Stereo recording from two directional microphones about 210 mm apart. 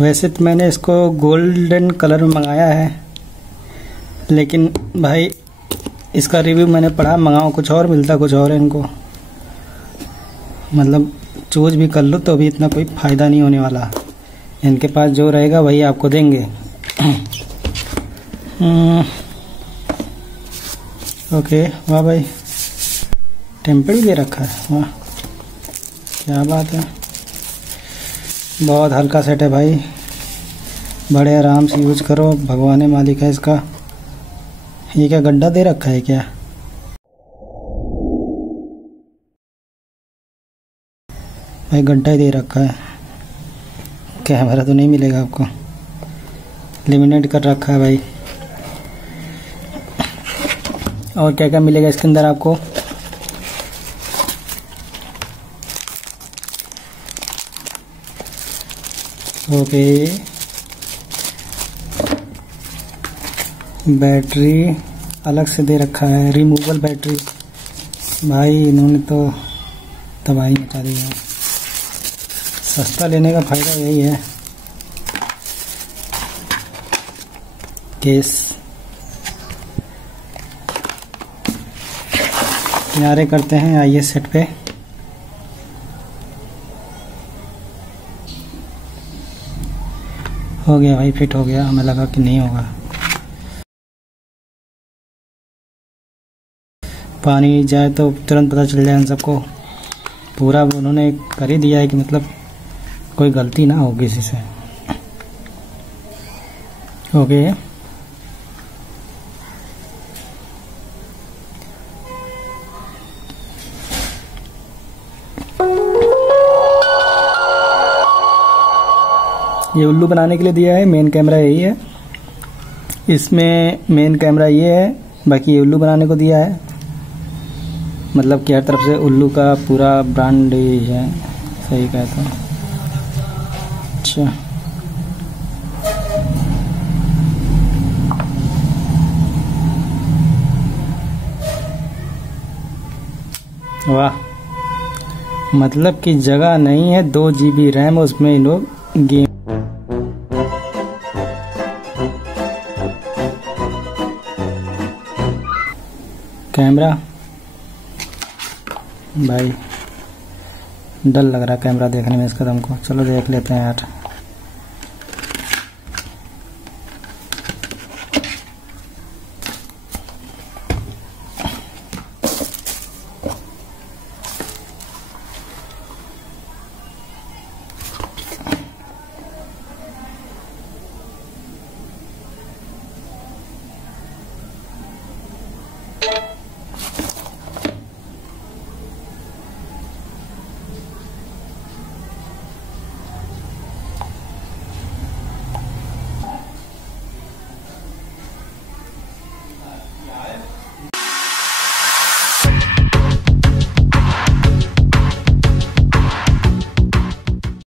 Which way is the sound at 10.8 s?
5° right (ahead or behind).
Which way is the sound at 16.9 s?
10° left (ahead or behind).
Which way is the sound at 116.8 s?
25° right (ahead or behind).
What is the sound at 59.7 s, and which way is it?
Speech, 5° left (ahead or behind).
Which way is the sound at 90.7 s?
5° left (ahead or behind).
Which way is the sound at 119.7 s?
5° left (ahead or behind).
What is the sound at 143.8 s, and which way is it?
Speech, 10° left (ahead or behind).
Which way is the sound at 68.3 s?
10° left (ahead or behind).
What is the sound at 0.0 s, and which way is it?
Speech, centre (ahead or behind).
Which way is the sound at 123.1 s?
10° left (ahead or behind).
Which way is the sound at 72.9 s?
5° left (ahead or behind).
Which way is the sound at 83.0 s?
Centre (ahead or behind).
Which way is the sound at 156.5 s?
5° left (ahead or behind).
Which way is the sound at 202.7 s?
Centre (ahead or behind).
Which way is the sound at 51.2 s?
10° left (ahead or behind).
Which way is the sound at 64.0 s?
10° left (ahead or behind).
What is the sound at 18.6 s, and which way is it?
Speech, centre (ahead or behind).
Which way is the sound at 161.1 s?
10° left (ahead or behind).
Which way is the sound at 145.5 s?
5° left (ahead or behind).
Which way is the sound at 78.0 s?
10° left (ahead or behind).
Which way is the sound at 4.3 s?
Centre (ahead or behind).